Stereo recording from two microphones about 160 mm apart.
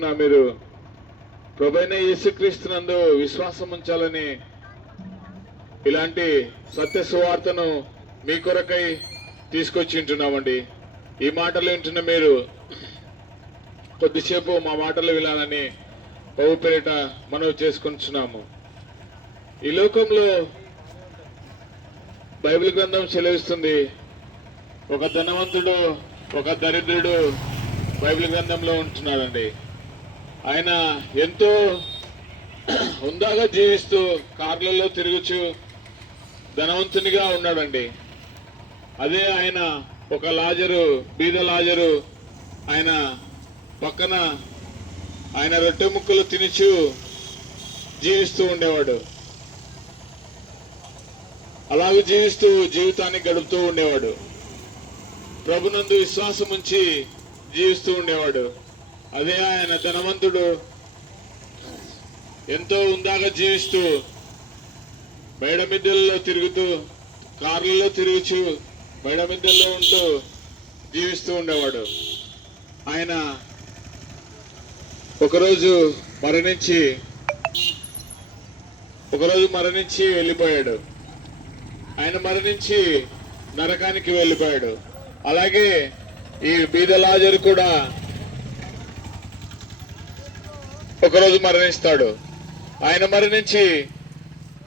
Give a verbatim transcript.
మీరు ప్రభువైన యేసుక్రీస్తునందు విశ్వాసం ఉంచాలని ఇలాంటి సత్య సువార్తను మీ కొరకై తీసుకొచ్చి ఉంటున్నామండి. ఈ మాటలు వింటున్న మీరు కొద్దిసేపు మా మాటలు వినాలని ప్రభు పేరిట మనవి చేసుకుంటున్నాము. ఈ లోకంలో బైబిల్ గ్రంథం సెలవిస్తుంది, ఒక ధనవంతుడు ఒక దరిద్రుడు బైబిల్ గ్రంథంలో ఉంటున్నాడండి. ఆయన ఎంతో హుందాగా జీవిస్తూ కార్లలో తిరుగుచు ధనవంతునిగా ఉన్నాడండి. అదే ఆయన ఒక లాజరు బీద లాజరు ఆయన పక్కన ఆయన రొట్టె ముక్కలు తినుచు జీవిస్తూ ఉండేవాడు. అలాగే జీవిస్తూ జీవితాన్ని గడుపుతూ ఉండేవాడు. ప్రభునందు విశ్వాసం ఉంచి జీవిస్తూ ఉండేవాడు. అదే ఆయన ధనవంతుడు ఎంతో ఉందాగా జీవిస్తూ బయట మిద్దెల్లో తిరుగుతూ కార్లలో తిరుగుచు బయట మిద్దెల్లో ఉంటూ జీవిస్తూ ఉండేవాడు. ఆయన ఒకరోజు మరణించి ఒకరోజు మరణించి వెళ్ళిపోయాడు. ఆయన మరణించి నరకానికి వెళ్ళిపోయాడు. అలాగే ఈ బీద లాజరు కూడా ఒకరోజు మరణిస్తాడు. ఆయన మరణించి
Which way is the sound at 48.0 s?
55° left (ahead or behind).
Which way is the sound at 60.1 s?
60° left (ahead or behind).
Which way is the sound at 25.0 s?
55° left (ahead or behind).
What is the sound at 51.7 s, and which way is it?
A man's voice, 50° left (ahead or behind).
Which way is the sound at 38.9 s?
45° left (ahead or behind).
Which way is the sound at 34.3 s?
45° left (ahead or behind).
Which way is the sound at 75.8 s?
90° left.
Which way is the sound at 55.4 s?
55° left (ahead or behind).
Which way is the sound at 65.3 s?
60° left (ahead or behind).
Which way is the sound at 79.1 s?
50° left (ahead or behind).